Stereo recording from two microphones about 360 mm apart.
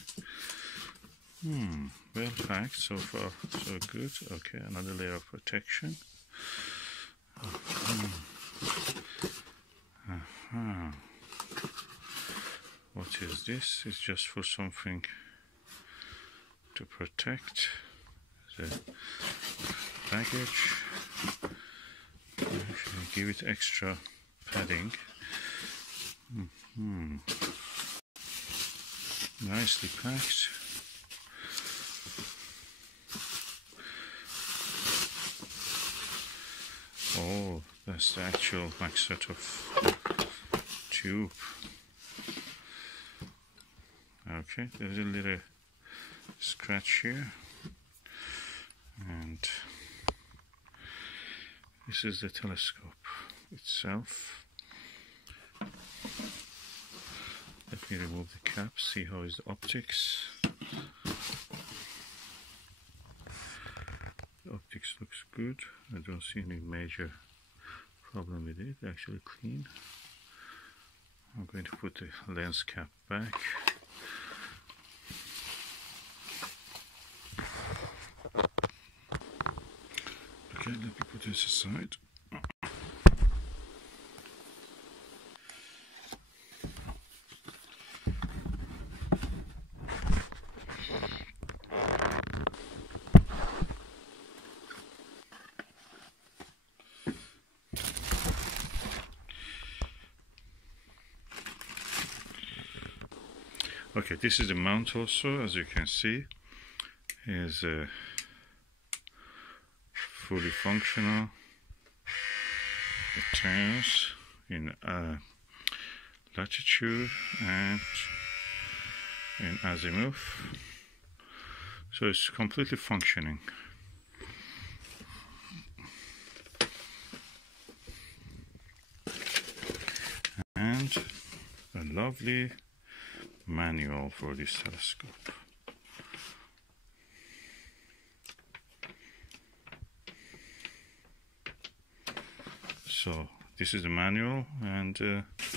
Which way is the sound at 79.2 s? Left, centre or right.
Left.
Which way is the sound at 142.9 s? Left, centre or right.
Centre.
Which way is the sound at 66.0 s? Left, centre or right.
Centre.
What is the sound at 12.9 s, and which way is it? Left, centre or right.
Speech, centre.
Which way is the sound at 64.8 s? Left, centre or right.
Centre.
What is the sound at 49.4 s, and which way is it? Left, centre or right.
Speech, centre.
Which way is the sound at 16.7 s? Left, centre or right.
Centre.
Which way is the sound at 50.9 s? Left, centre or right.
Centre.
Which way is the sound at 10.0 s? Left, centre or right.
Centre.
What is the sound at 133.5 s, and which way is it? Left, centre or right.
Speech, centre.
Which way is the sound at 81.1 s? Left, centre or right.
Centre.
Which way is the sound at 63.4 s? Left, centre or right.
Left.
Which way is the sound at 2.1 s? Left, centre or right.
Centre.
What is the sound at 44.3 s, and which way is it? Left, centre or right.
Speech, centre.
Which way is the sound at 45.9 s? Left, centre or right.
Centre.